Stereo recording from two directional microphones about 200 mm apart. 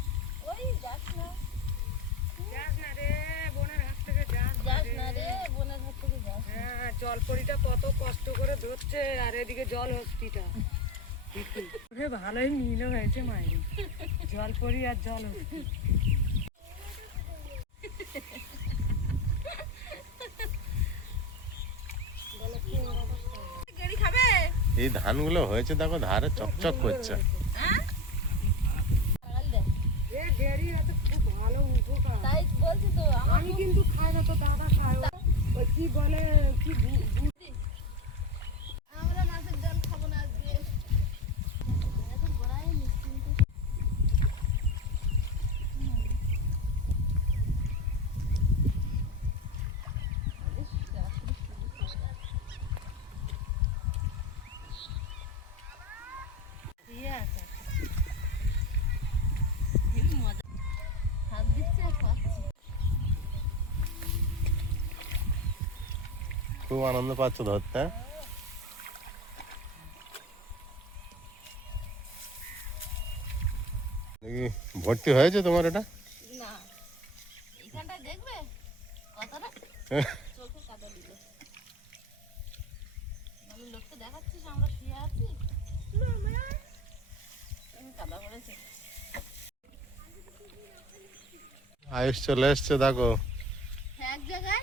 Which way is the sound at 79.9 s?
Centre (ahead or behind).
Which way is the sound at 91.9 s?
Centre (ahead or behind).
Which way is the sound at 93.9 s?
75° left (ahead or behind).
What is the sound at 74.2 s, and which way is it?
Speech, centre (ahead or behind).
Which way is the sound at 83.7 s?
5° left (ahead or behind).